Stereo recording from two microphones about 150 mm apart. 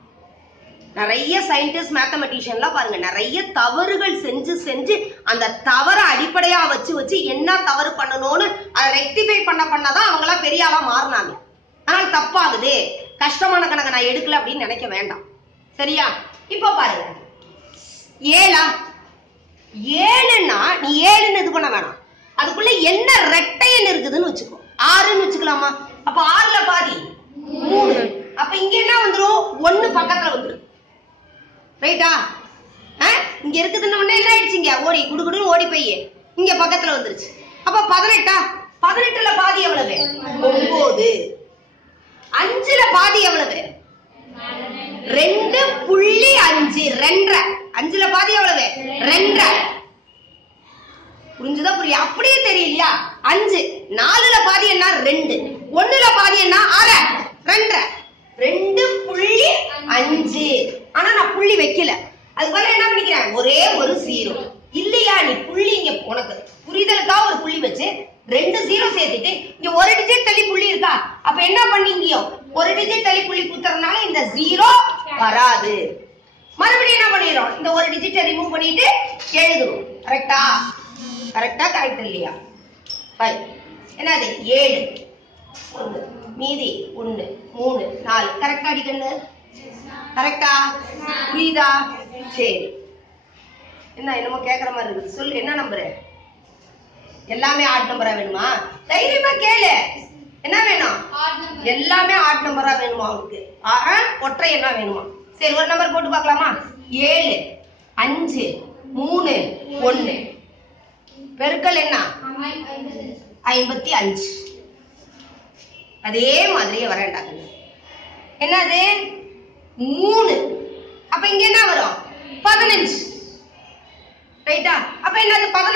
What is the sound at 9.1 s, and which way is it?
A woman's voice, centre (ahead or behind).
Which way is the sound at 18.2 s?
30° right (ahead or behind).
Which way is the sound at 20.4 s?
20° right (ahead or behind).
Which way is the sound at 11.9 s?
10° right (ahead or behind).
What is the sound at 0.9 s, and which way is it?
A woman's voice, 15° right (ahead or behind).